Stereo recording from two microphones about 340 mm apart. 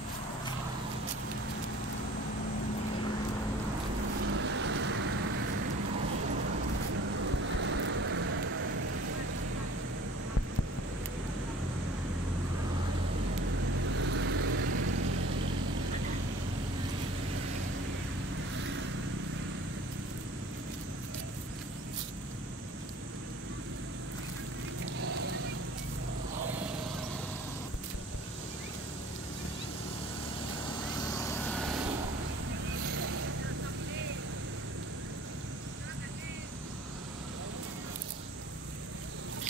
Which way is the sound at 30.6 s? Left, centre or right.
Centre.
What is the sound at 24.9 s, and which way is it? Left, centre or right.
Vehicle, right.